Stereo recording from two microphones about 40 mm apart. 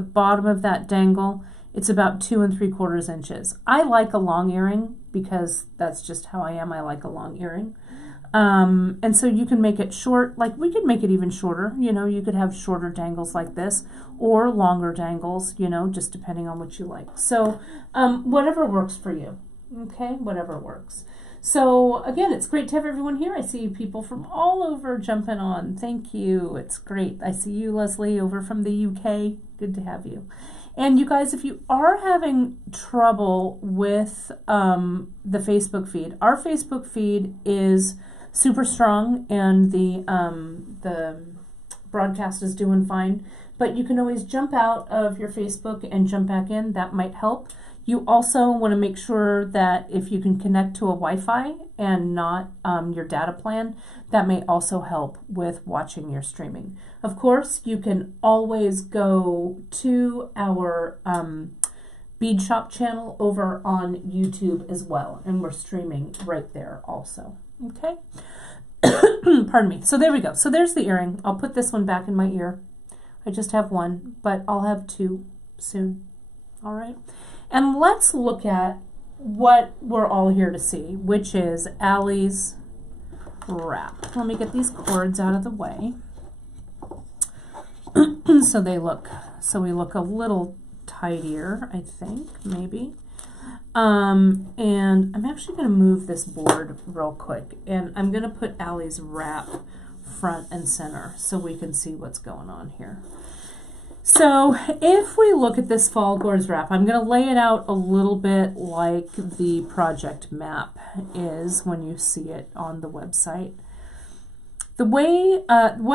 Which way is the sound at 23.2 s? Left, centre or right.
Centre.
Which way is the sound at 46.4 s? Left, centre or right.
Centre.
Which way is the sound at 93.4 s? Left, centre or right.
Centre.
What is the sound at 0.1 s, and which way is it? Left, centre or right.
A woman's voice, centre.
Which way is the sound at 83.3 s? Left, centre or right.
Centre.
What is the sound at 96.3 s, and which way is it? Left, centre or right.
Speech, centre.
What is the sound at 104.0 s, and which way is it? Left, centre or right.
A woman's voice, centre.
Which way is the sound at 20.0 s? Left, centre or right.
Centre.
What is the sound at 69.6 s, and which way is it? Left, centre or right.
A woman's voice, centre.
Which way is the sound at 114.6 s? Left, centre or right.
Centre.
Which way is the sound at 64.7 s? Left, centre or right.
Centre.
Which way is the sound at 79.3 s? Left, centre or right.
Centre.